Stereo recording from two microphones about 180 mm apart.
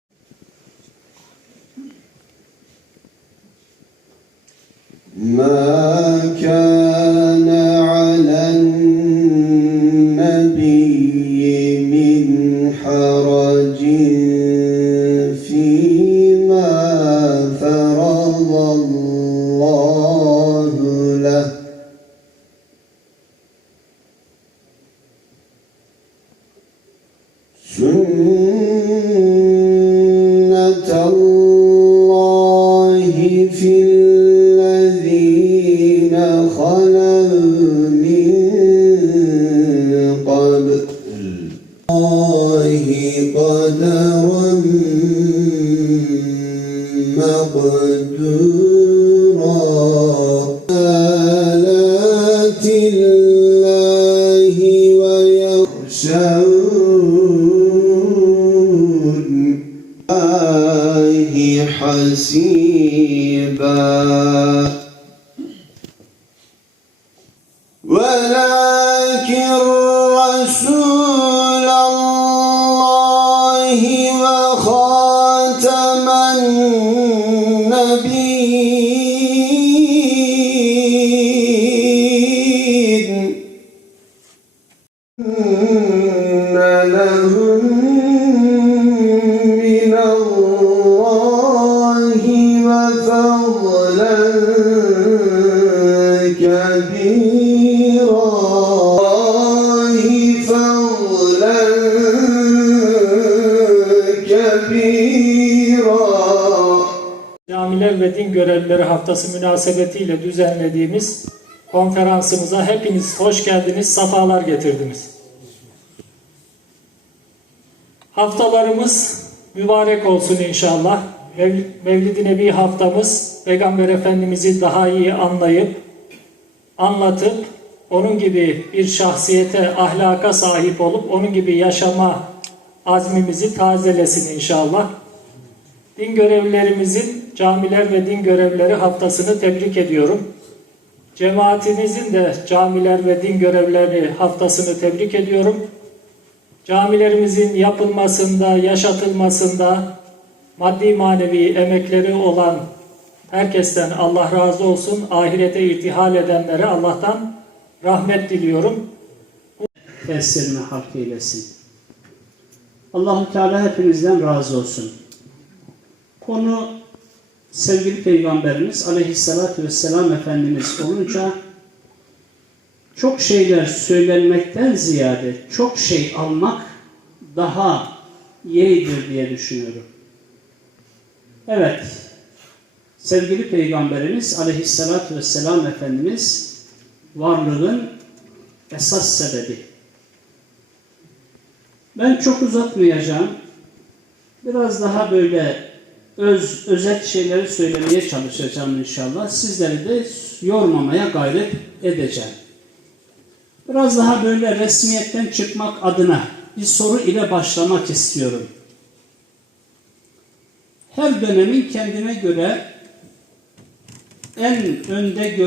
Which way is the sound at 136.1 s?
50° left (ahead or behind).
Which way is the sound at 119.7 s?
45° left (ahead or behind).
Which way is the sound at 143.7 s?
50° left (ahead or behind).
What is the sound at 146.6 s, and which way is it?
A man's voice, 50° left (ahead or behind).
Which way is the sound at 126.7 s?
45° left (ahead or behind).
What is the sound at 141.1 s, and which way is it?
A man's voice, 50° left (ahead or behind).